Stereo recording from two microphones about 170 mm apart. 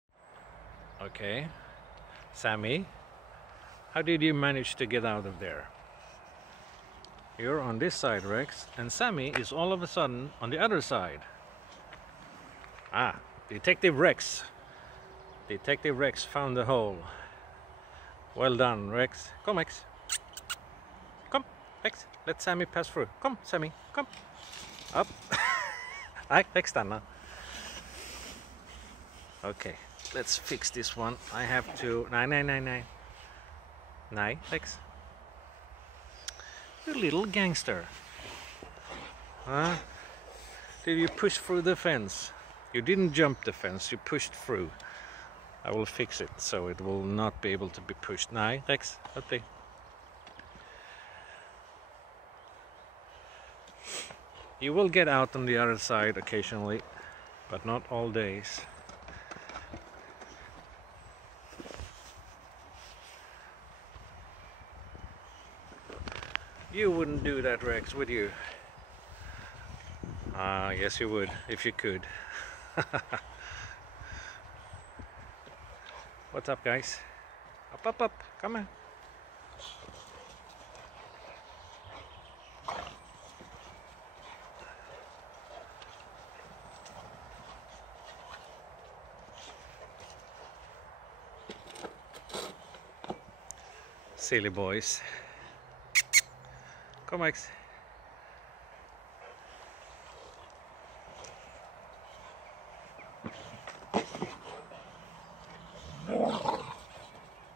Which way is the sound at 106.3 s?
5° left (ahead or behind).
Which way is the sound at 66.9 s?
10° left (ahead or behind).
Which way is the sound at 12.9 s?
5° left (ahead or behind).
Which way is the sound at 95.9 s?
20° left (ahead or behind).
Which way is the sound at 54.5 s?
15° left (ahead or behind).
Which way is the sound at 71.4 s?
15° left (ahead or behind).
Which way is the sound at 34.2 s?
10° left (ahead or behind).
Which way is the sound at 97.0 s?
20° left (ahead or behind).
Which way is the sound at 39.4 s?
10° left (ahead or behind).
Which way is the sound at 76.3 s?
15° left (ahead or behind).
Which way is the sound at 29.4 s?
15° left (ahead or behind).